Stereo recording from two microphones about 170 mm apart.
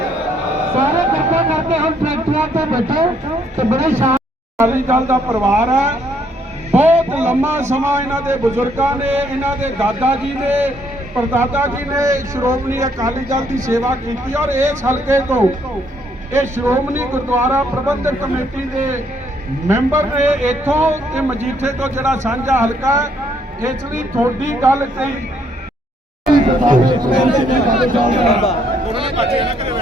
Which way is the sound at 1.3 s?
40° right (ahead or behind).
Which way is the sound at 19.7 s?
15° right (ahead or behind).